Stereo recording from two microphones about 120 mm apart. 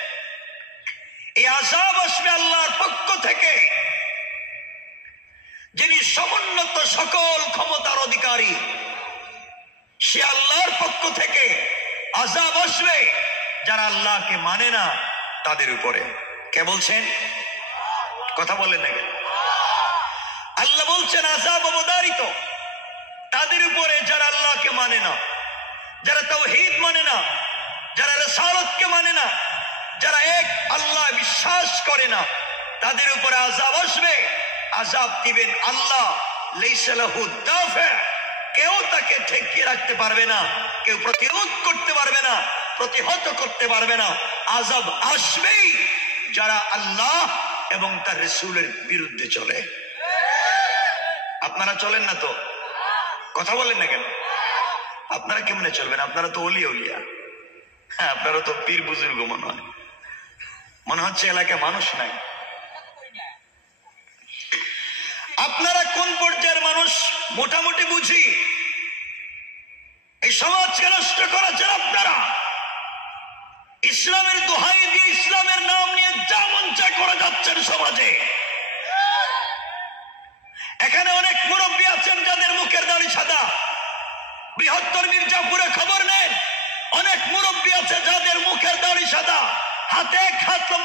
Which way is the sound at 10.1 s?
30° left (ahead or behind).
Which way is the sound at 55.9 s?
25° left (ahead or behind).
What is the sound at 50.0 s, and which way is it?
Laughter, 30° left (ahead or behind).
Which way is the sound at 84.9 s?
30° left (ahead or behind).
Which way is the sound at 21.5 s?
30° left (ahead or behind).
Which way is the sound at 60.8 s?
25° left (ahead or behind).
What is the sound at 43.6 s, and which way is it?
A man's voice, 25° left (ahead or behind).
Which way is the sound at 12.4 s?
25° left (ahead or behind).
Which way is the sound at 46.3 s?
25° left (ahead or behind).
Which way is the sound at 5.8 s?
25° left (ahead or behind).